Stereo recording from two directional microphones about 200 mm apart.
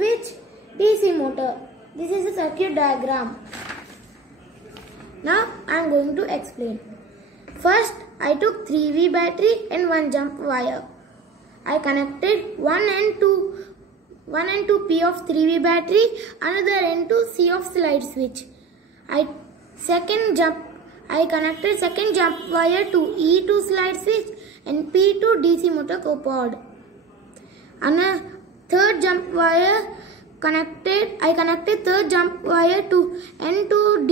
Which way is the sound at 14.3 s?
65° right (ahead or behind).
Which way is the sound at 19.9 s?
65° right (ahead or behind).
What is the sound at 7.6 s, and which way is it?
A child's voice, 65° right (ahead or behind).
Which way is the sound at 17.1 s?
65° right (ahead or behind).